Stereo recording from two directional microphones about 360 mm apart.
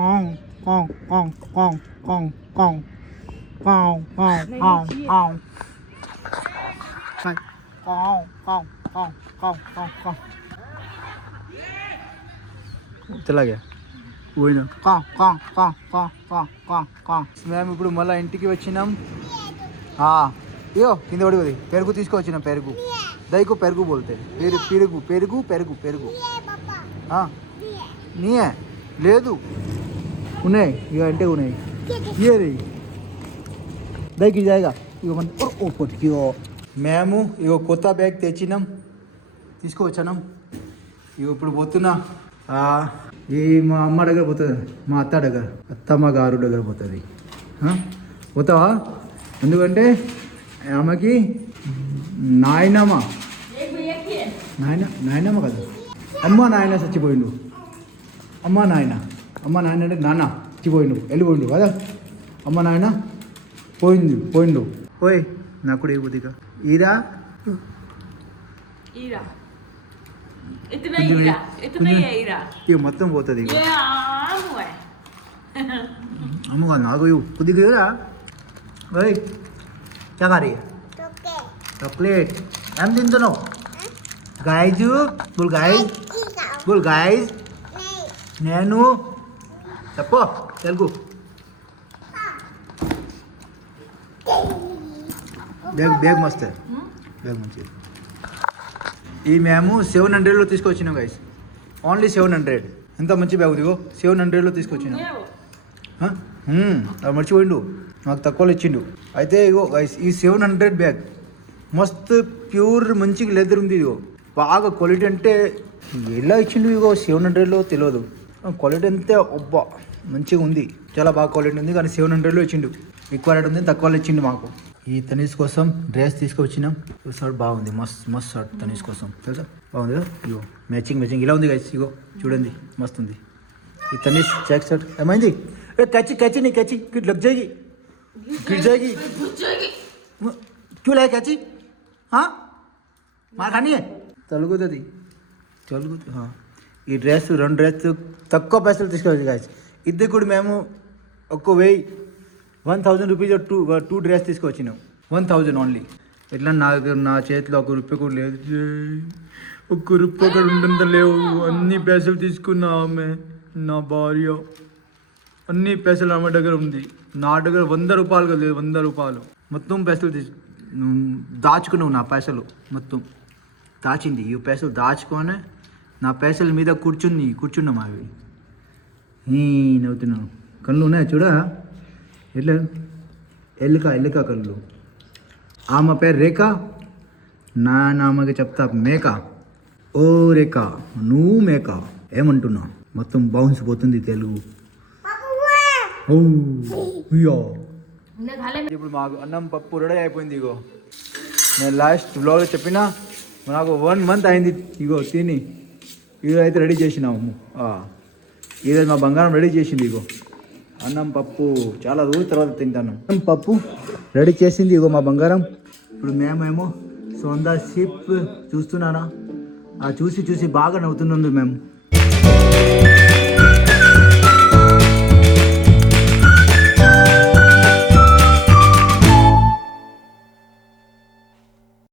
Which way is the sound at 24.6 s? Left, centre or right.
Centre.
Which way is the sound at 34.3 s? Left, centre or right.
Centre.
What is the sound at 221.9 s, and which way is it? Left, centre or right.
Music, centre.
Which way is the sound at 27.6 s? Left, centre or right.
Centre.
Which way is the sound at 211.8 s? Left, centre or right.
Centre.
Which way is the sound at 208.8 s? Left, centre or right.
Centre.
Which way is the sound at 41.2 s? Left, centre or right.
Right.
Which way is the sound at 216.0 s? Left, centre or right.
Centre.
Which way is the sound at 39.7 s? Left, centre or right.
Right.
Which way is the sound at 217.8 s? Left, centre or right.
Centre.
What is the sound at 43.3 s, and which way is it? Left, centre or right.
Speech, centre.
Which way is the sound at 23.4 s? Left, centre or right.
Right.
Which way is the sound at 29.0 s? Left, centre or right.
Centre.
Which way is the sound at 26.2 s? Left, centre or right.
Centre.